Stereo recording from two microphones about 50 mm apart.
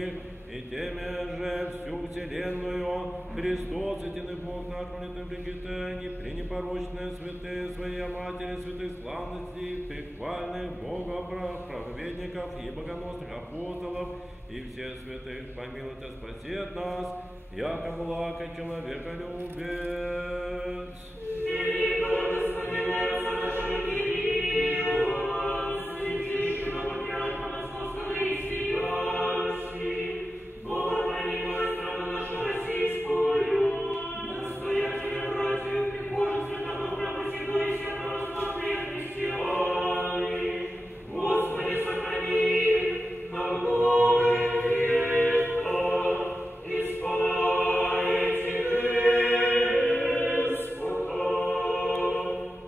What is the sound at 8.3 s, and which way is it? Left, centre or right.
A man's voice, centre.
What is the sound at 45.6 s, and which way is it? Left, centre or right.
Music, left.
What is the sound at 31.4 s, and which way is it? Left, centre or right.
Music, left.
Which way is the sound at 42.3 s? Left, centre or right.
Left.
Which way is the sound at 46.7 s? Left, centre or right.
Left.